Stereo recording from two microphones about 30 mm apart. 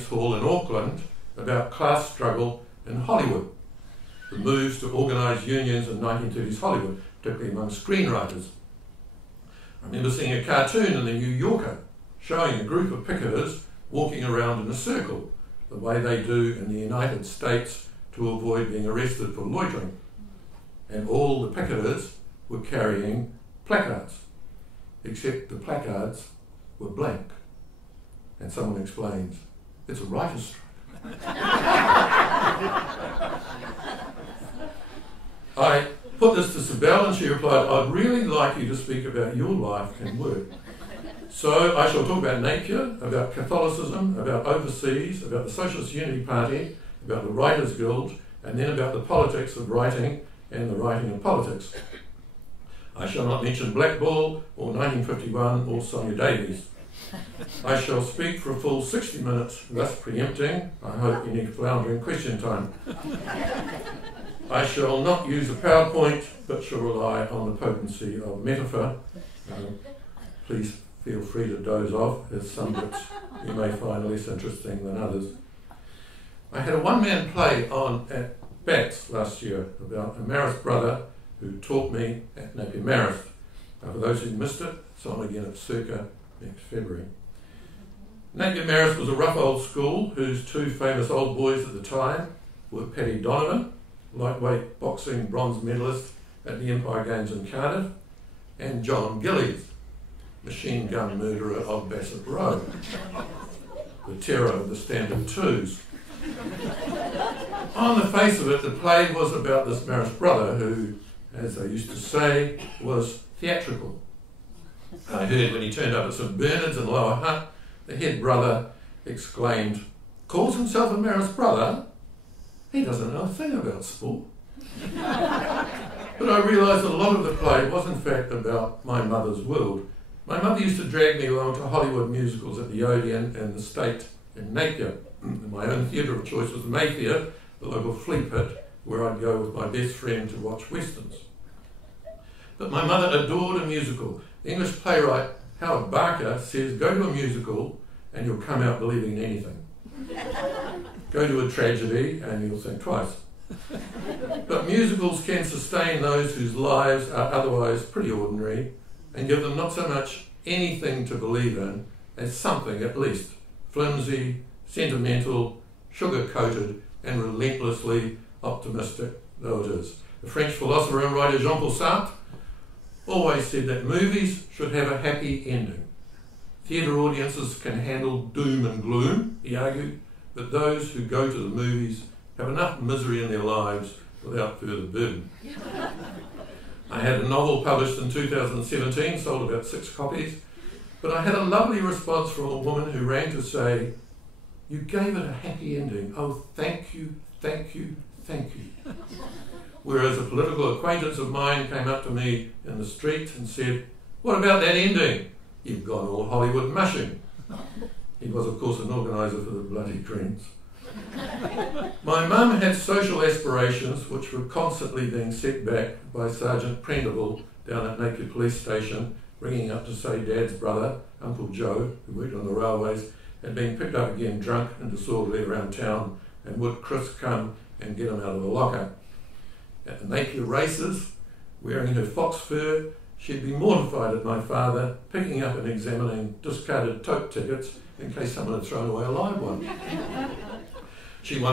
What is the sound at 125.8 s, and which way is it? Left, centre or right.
Chuckle, centre.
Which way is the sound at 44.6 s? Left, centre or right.
Centre.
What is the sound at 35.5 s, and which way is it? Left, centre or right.
Speech, centre.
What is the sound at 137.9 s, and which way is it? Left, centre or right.
Speech, centre.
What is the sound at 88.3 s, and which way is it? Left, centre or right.
A man's voice, centre.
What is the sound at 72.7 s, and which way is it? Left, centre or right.
A man's voice, centre.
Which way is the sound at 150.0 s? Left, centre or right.
Centre.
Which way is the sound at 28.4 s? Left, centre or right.
Centre.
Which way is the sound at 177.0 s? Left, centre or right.
Centre.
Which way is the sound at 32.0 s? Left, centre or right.
Centre.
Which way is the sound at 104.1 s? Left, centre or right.
Centre.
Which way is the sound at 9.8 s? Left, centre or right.
Centre.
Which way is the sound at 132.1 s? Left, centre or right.
Centre.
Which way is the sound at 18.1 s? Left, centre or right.
Centre.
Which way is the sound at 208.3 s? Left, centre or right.
Centre.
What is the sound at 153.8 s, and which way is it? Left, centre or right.
Chuckle, centre.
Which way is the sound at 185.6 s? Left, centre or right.
Centre.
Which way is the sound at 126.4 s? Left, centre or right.
Centre.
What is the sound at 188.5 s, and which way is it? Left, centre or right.
A man's voice, centre.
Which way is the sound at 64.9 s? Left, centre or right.
Centre.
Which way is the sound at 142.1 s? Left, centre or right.
Centre.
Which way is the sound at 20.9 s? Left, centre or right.
Centre.